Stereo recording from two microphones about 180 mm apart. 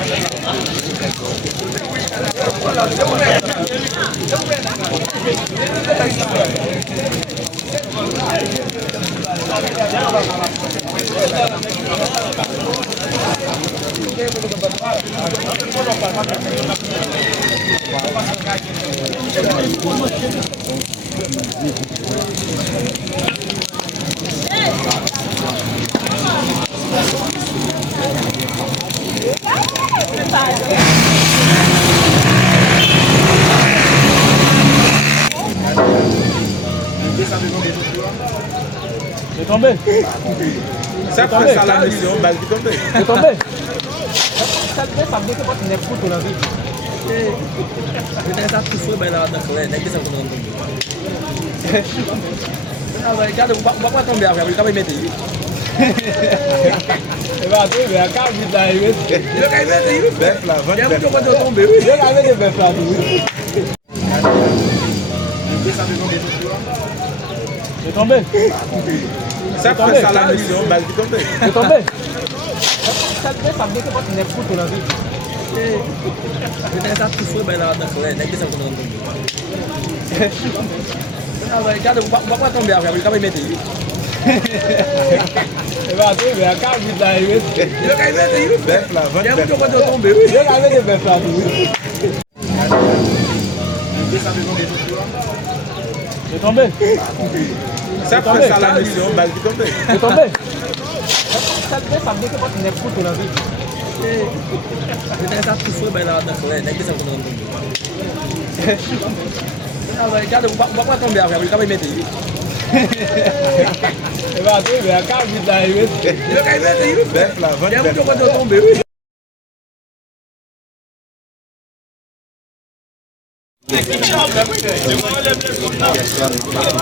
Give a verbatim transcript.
C'est tombé. C'est tombé. Ça la mission, bah c'est tombé. C'est tombé. Ça veut dire que tu n'es pas dans la vie. Peut-être ça tout fou, ben là, d'accord, n'est-ce que ça va tomber. Ah bah regarde, on va pas tomber après, on va mettre. Il va tomber, à quand il va arriver. Il va arriver, il va là, il va tomber. Il va arriver des bœufs là. C'est tombé. C'est tombé. Ça la mission, bah c'est tombé. C'est tombé. Ça veut dire que tu n'es pas dans la vie. Peut-être ça tout fou, ben là, d'accord, n'est-ce que ça va tomber. Ah bah regarde, on va pas tomber après, on va mettre. Il va tomber, à quand il va arriver. Il va arriver, il va là, il va tomber. Il va arriver des bœufs là. C'est tombé. C'est tombé. Ça la mission, bah c'est tombé. C'est tombé. Ça veut dire que tu n'es pas dans la vie. Peut-être ça tout fou, ben là, d'accord, n'est-ce que ça va tomber. Ah bah regarde, on va pas tomber après, on va mettre. Il va tomber, à quand il va arriver. Il va arriver, il va là, il va tomber.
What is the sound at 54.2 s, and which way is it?
Speech, 65° left (ahead or behind).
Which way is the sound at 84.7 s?
55° left (ahead or behind).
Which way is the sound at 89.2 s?
55° left (ahead or behind).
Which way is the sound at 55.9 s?
55° left (ahead or behind).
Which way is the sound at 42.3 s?
65° left (ahead or behind).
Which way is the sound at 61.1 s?
60° left (ahead or behind).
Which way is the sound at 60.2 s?
40° left (ahead or behind).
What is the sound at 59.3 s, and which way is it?
Speech, 60° left (ahead or behind).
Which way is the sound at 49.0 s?
65° left (ahead or behind).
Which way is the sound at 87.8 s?
65° left (ahead or behind).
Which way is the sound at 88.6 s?
40° left (ahead or behind).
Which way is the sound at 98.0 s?
50° left (ahead or behind).